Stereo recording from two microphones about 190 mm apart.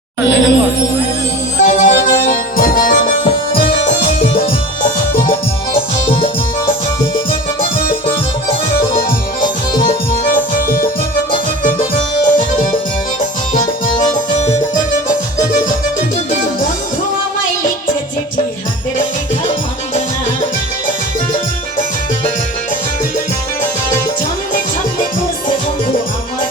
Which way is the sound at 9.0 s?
45° left (ahead or behind).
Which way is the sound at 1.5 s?
40° left (ahead or behind).